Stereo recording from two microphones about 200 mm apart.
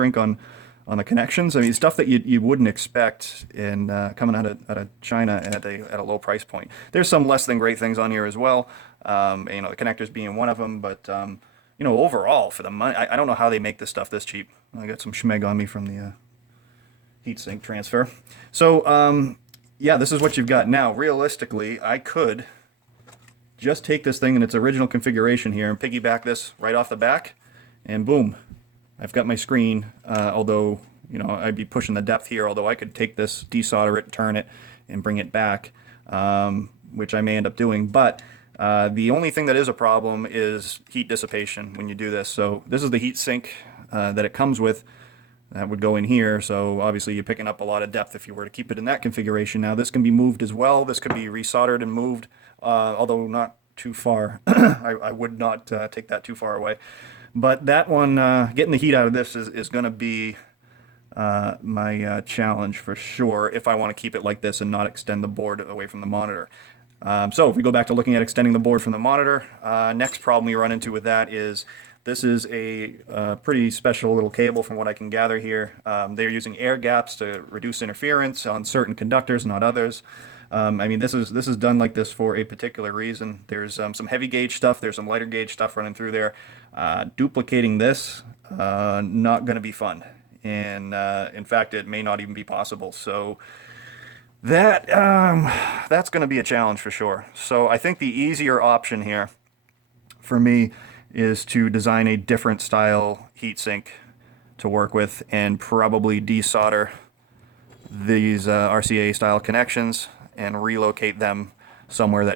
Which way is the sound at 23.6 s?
55° right (ahead or behind).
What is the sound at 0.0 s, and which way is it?
Speech, 60° right (ahead or behind).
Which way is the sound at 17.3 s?
55° right (ahead or behind).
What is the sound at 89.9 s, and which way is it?
Speech, 55° right (ahead or behind).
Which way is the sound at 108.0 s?
50° right (ahead or behind).